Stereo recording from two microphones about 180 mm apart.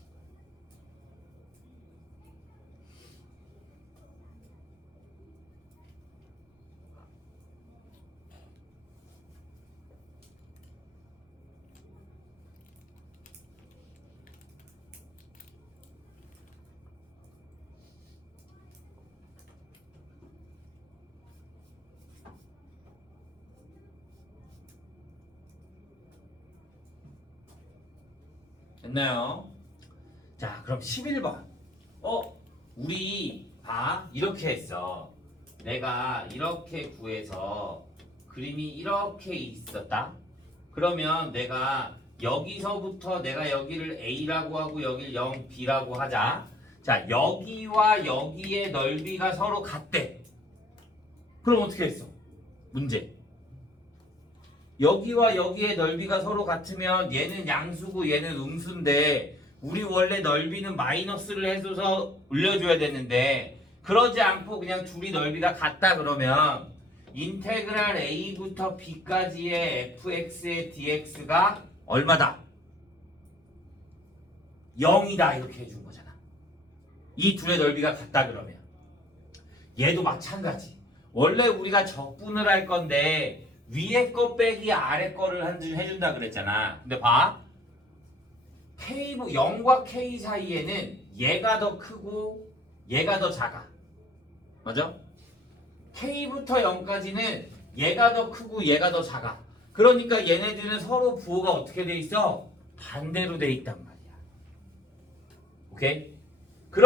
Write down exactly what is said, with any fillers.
됐나요? 자, 그럼 십일 번. 어? 우리 봐. 이렇게 했어. 내가 이렇게 구해서 그림이 이렇게 있었다. 그러면 내가 여기서부터 내가 여기를 A라고 하고 여기를 영 B라고 하자. 자, 여기와 여기의 넓이가 서로 같대. 그럼 어떻게 했어? 문제. 여기와 여기의 넓이가 서로 같으면 얘는 양수고 얘는 음수인데 우리 원래 넓이는 마이너스를 해줘서 올려줘야 되는데 그러지 않고 그냥 둘이 넓이가 같다 그러면 인테그랄 A부터 B까지의 에프엑스의 디엑스가 얼마다? 영이다 이렇게 해준 거잖아. 이 둘의 넓이가 같다 그러면 얘도 마찬가지. 원래 우리가 적분을 할 건데 위에 거 빼기 아래 거를 해준다 그랬잖아. 근데 봐. K, 영과 K 사이에는 얘가 더 크고 얘가 더 작아. 맞아? K부터 영까지는 얘가 더 크고 얘가 더 작아. 그러니까 얘네들은 서로 부호가 어떻게 돼 있어? 반대로 돼 있단 말이야. 오케이?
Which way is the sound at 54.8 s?
20° left (ahead or behind).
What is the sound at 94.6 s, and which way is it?
A man's voice, 20° left (ahead or behind).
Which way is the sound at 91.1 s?
20° left (ahead or behind).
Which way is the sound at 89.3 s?
20° left (ahead or behind).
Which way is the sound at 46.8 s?
15° left (ahead or behind).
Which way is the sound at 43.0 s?
5° left (ahead or behind).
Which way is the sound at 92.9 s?
20° left (ahead or behind).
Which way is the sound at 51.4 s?
20° left (ahead or behind).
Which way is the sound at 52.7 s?
20° left (ahead or behind).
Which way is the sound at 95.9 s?
20° left (ahead or behind).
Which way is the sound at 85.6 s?
15° right (ahead or behind).